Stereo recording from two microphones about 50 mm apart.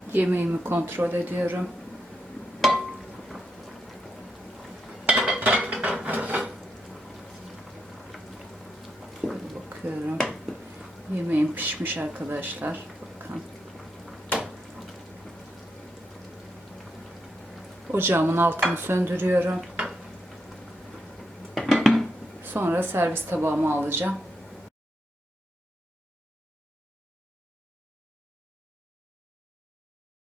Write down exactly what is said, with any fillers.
Yemeğimi kontrol ediyorum. Şöyle bakıyorum. Yemeğim pişmiş arkadaşlar. Bakın. Ocağımın altını söndürüyorum. Sonra servis tabağıma alacağım.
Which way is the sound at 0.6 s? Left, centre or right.
Right.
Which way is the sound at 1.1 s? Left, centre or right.
Right.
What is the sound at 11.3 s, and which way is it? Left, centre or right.
Speech, right.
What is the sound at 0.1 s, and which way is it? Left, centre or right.
Speech, right.